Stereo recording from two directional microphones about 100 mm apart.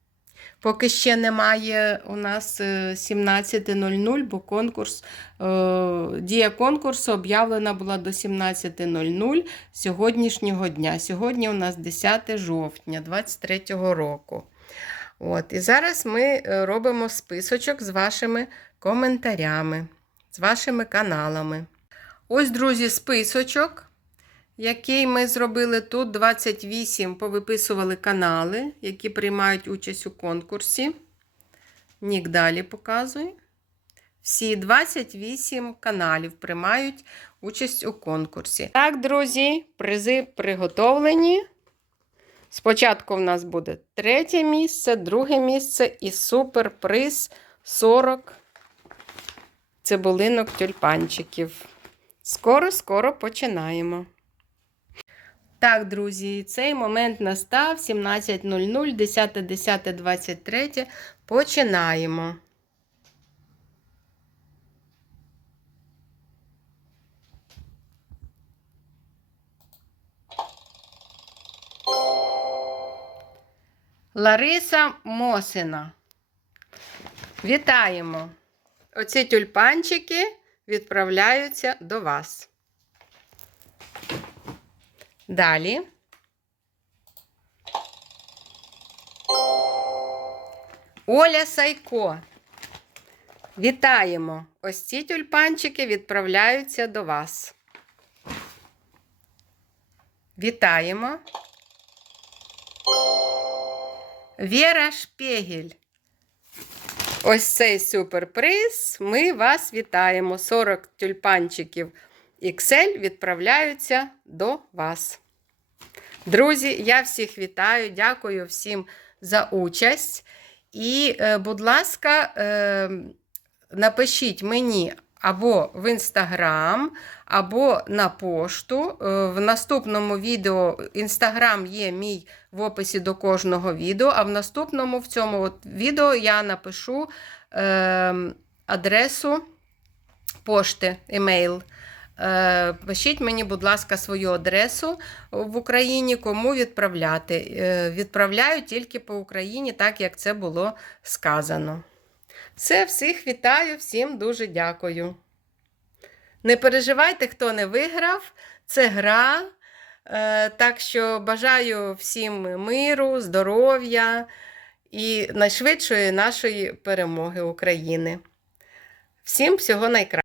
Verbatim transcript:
Поки ще немає у нас сімнадцяте нуль нуль, бо конкурс, дія конкурсу об'явлена була до сімнадцяте нуль нуль сьогоднішнього дня. Сьогодні у нас десяте жовтня двадцять третього року. От, і зараз ми робимо списочок з вашими коментарями, з вашими каналами. Ось, друзі, списочок, який ми зробили тут. двадцять вісім повиписували канали, які приймають участь у конкурсі. Нік далі показує. Всі двадцять вісім каналів приймають участь у конкурсі. Так, друзі, призи приготовлені. Спочатку в нас буде третє місце, друге місце і суперприз сорок цибулинок тюльпанчиків. Скоро-скоро починаємо. Так, друзі, цей момент настав. сімнадцяте нуль нуль, десяте десяте двадцять три. Починаємо. Лариса Мосина. Вітаємо! Оці тюльпанчики відправляються до вас. Далі. Оля Сайко. Вітаємо! Ось ці тюльпанчики відправляються до вас. Вітаємо! Віра Шпегель. Ось цей суперприз. Ми вас вітаємо. сорок тюльпанчиків ікс ель відправляються до вас. Друзі, я всіх вітаю. Дякую всім за участь. І, будь ласка, напишіть мені або в Інстаграм, або на пошту. В наступному відео, Інстаграм є мій в описі до кожного відео, а в наступному, в цьому от відео я напишу е, адресу пошти, емейл. Е, пишіть мені, будь ласка, свою адресу в Україні, кому відправляти. Е, відправляю тільки по Україні, так як це було сказано. Все, всіх вітаю, всім дуже дякую. Не переживайте, хто не виграв, це гра, так що бажаю всім миру, здоров'я і найшвидшої нашої перемоги України. Всім всього найкращого.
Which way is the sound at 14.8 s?
35° left (ahead or behind).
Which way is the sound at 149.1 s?
45° left (ahead or behind).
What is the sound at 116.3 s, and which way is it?
A woman's voice, 15° left (ahead or behind).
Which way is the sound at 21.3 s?
30° left (ahead or behind).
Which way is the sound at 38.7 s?
Centre (ahead or behind).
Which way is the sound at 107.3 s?
15° left (ahead or behind).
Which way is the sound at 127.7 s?
25° left (ahead or behind).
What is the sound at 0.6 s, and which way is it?
Speech, 30° left (ahead or behind).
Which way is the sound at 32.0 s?
25° left (ahead or behind).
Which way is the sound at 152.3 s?
50° left (ahead or behind).